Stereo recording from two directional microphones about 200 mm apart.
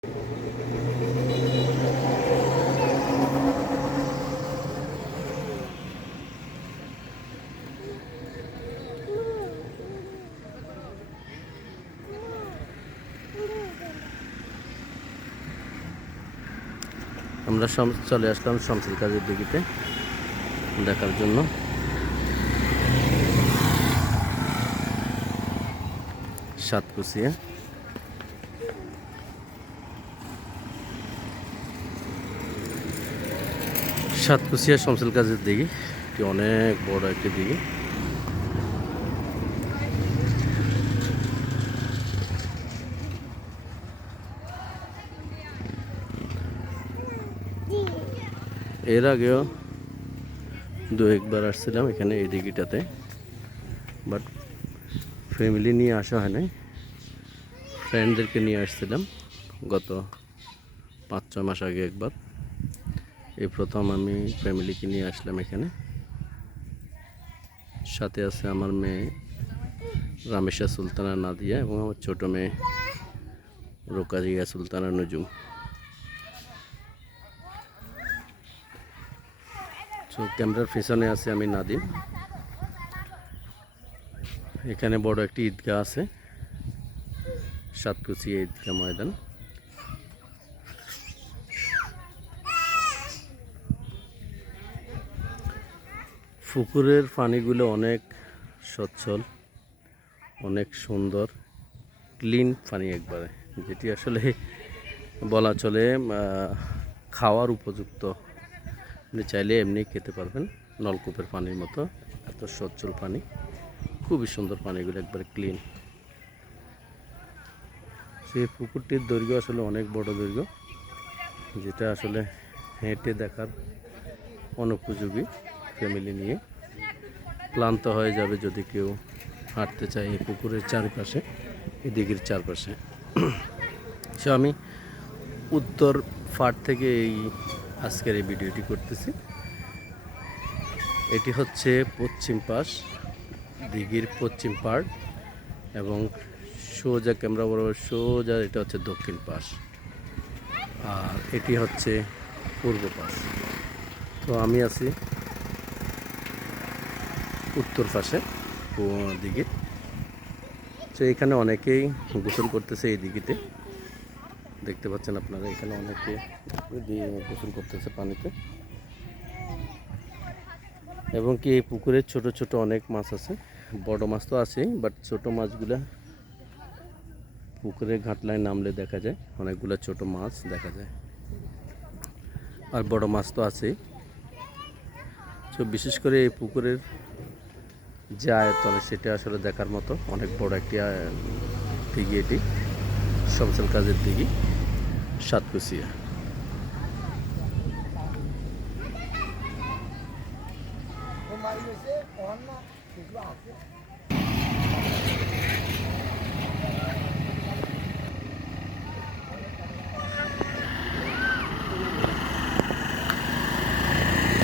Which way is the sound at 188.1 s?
15° right (ahead or behind).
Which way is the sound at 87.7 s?
10° right (ahead or behind).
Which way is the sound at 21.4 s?
25° right (ahead or behind).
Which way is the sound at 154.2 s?
5° right (ahead or behind).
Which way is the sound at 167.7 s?
5° right (ahead or behind).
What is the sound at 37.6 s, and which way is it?
Vehicle, 35° right (ahead or behind).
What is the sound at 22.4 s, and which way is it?
Vehicle, 50° left (ahead or behind).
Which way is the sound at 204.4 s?
40° right (ahead or behind).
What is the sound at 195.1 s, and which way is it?
Speech, 5° left (ahead or behind).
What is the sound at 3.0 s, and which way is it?
Vehicle, 15° left (ahead or behind).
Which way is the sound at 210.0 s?
15° left (ahead or behind).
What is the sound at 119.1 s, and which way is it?
Speech, 15° right (ahead or behind).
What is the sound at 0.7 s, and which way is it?
Vehicle, 35° left (ahead or behind).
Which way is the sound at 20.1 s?
30° right (ahead or behind).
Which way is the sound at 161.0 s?
15° right (ahead or behind).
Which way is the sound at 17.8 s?
5° right (ahead or behind).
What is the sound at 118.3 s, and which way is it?
Speech, 15° right (ahead or behind).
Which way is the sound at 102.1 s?
5° right (ahead or behind).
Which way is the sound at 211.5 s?
30° right (ahead or behind).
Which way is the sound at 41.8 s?
25° left (ahead or behind).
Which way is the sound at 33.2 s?
55° right (ahead or behind).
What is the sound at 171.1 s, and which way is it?
Speech, 5° right (ahead or behind).